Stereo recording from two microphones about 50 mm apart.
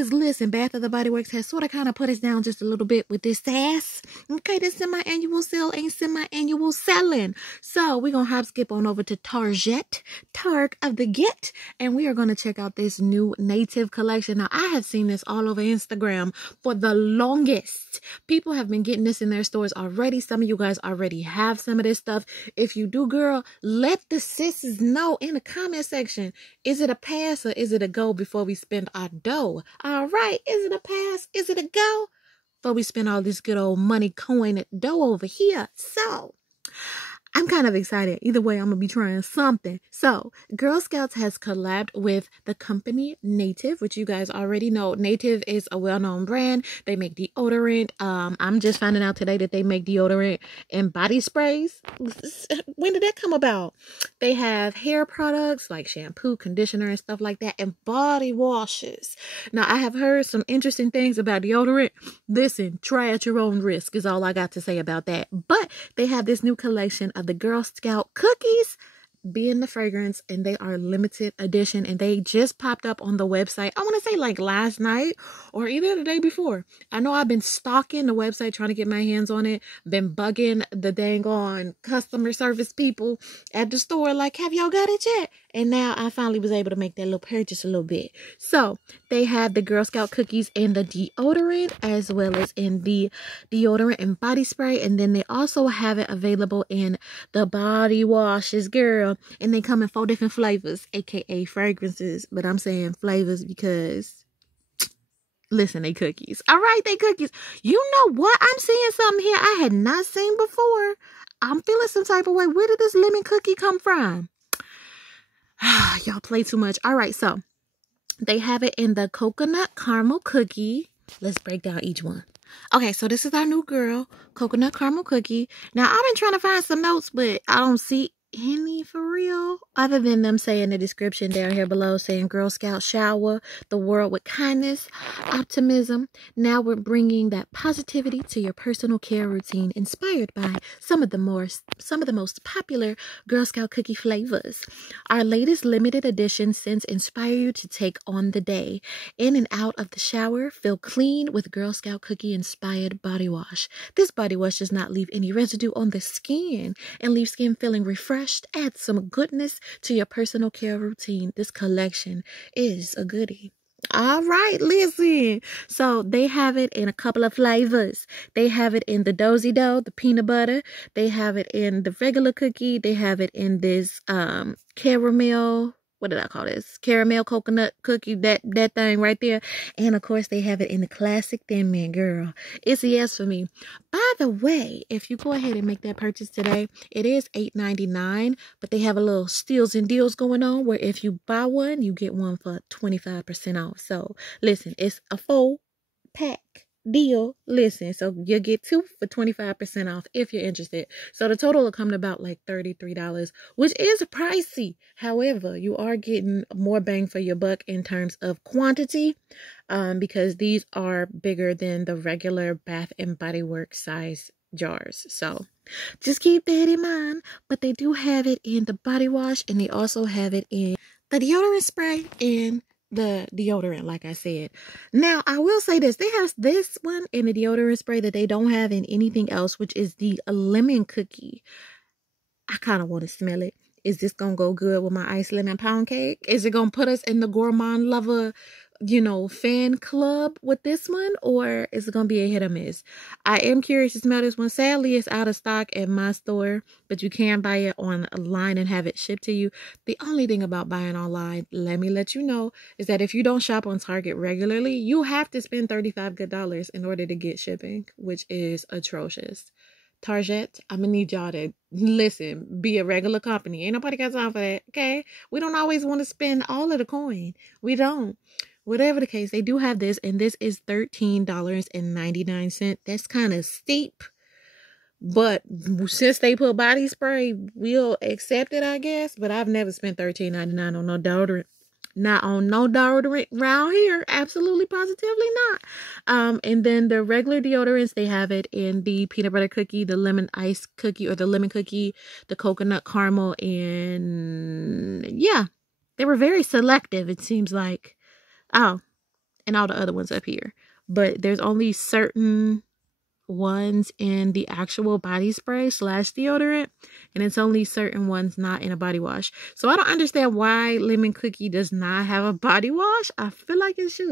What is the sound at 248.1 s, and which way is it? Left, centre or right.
Speech, centre.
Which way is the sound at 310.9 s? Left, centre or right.
Right.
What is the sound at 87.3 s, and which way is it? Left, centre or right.
Speech, centre.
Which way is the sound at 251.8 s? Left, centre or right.
Right.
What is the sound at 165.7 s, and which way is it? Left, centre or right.
Speech, right.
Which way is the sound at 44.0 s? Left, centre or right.
Right.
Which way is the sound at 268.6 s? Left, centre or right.
Right.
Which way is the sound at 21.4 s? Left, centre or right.
Right.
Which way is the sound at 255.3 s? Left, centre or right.
Right.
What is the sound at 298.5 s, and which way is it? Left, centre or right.
Speech, right.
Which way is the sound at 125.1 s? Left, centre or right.
Right.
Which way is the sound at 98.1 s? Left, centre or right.
Centre.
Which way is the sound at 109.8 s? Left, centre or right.
Right.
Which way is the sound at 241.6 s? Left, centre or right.
Right.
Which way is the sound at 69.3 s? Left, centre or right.
Right.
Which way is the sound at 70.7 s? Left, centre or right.
Right.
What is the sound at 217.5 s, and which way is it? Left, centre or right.
Speech, right.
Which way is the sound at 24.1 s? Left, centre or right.
Right.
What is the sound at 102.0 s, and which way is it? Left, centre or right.
Speech, right.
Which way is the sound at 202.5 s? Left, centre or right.
Right.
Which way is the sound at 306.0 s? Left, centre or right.
Right.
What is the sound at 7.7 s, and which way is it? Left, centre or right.
Speech, right.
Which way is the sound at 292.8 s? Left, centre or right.
Right.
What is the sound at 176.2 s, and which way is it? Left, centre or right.
Speech, centre.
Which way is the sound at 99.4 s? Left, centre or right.
Right.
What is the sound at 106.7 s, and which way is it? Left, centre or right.
A woman's voice, right.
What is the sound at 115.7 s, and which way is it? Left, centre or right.
Speech, right.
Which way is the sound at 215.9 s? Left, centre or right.
Right.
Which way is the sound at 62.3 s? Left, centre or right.
Right.